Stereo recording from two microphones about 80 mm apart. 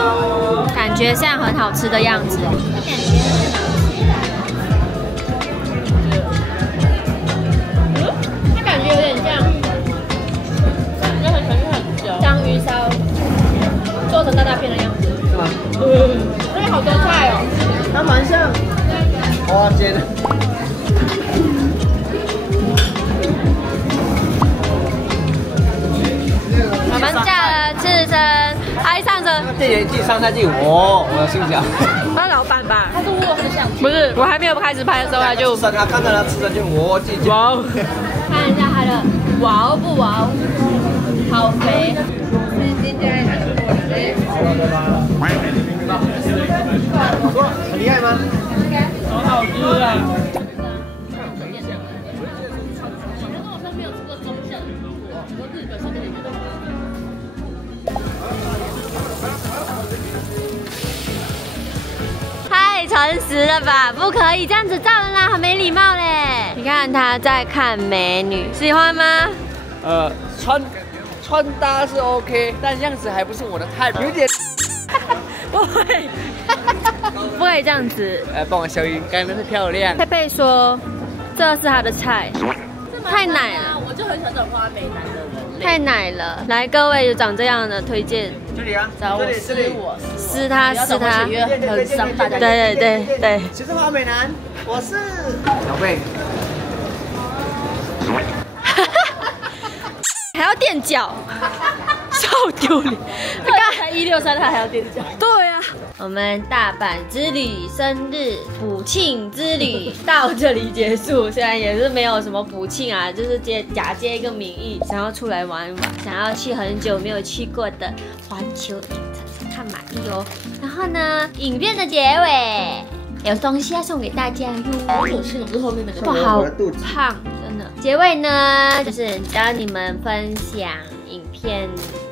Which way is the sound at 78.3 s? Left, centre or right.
Centre.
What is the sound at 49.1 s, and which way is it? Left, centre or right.
Music, centre.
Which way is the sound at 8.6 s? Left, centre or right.
Centre.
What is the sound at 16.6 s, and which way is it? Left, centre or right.
Music, centre.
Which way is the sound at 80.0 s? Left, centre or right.
Left.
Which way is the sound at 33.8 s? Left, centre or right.
Centre.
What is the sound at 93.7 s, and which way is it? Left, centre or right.
Speech, right.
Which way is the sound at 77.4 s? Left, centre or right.
Centre.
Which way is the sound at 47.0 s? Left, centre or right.
Right.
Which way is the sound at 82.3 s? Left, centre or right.
Centre.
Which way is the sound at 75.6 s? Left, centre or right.
Right.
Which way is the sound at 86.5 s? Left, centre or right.
Centre.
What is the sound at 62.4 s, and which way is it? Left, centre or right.
Speech, centre.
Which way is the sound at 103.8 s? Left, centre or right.
Centre.